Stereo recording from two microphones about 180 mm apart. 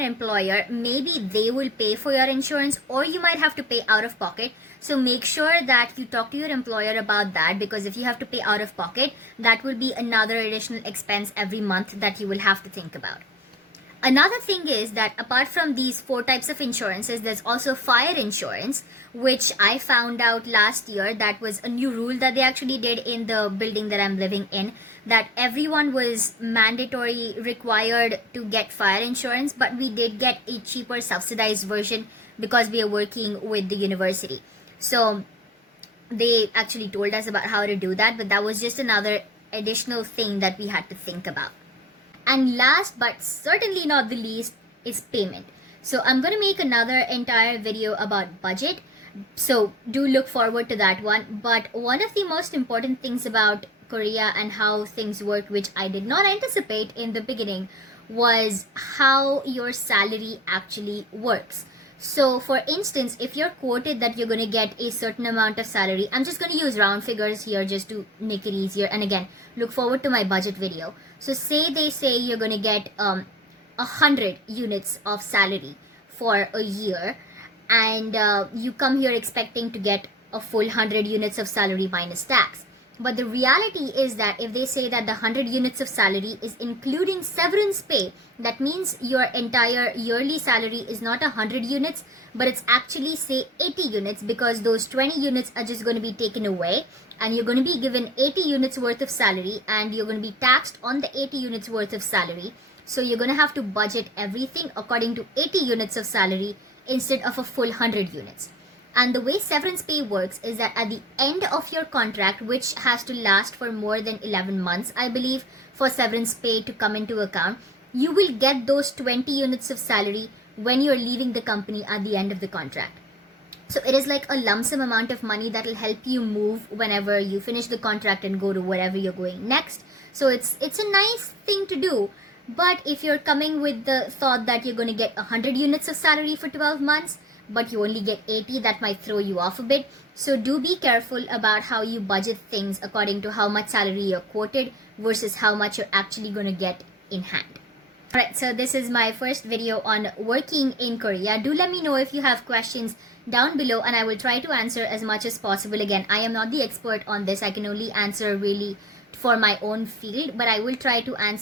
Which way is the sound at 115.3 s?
15° right (ahead or behind).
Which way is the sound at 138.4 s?
20° right (ahead or behind).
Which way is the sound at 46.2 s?
20° right (ahead or behind).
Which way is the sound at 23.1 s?
10° right (ahead or behind).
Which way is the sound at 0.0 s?
10° right (ahead or behind).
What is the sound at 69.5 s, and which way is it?
A woman's voice, 15° right (ahead or behind).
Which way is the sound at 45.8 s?
15° right (ahead or behind).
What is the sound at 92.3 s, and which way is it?
A child's voice, 15° right (ahead or behind).